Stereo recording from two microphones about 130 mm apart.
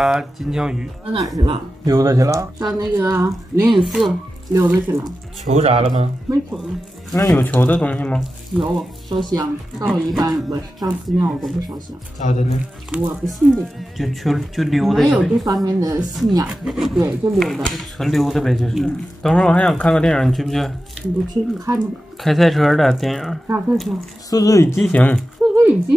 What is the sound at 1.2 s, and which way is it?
A woman's voice, 30° right (ahead or behind).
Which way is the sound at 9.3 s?
30° right (ahead or behind).